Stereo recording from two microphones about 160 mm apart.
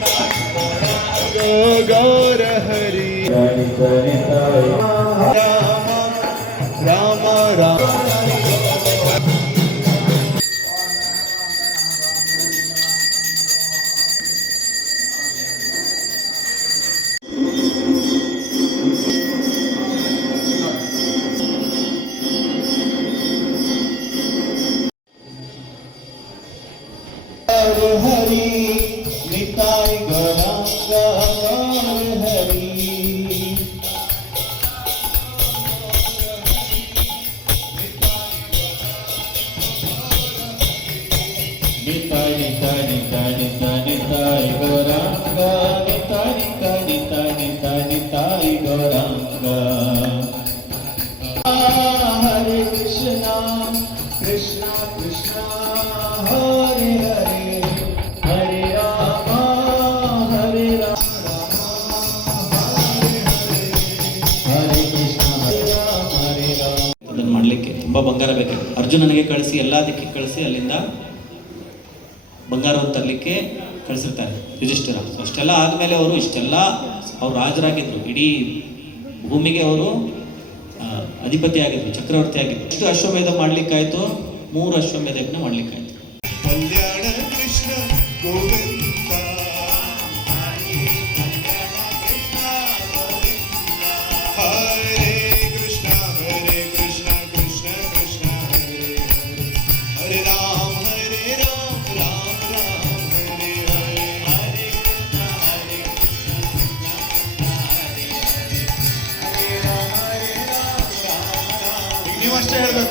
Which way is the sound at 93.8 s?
55° left (ahead or behind).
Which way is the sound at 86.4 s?
55° left (ahead or behind).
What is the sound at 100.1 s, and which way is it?
Music, 55° left (ahead or behind).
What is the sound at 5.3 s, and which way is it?
Music, 50° right (ahead or behind).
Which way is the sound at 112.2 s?
35° left (ahead or behind).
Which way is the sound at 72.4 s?
55° left (ahead or behind).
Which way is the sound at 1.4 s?
50° right (ahead or behind).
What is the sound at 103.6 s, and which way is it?
Music, 55° left (ahead or behind).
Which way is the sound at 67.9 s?
55° left (ahead or behind).